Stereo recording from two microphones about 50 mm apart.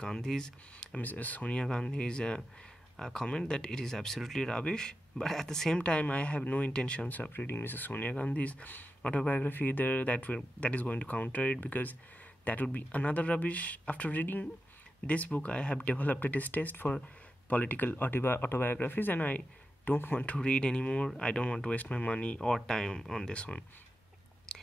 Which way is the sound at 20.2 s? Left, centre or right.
Left.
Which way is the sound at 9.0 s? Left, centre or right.
Left.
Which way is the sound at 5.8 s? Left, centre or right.
Left.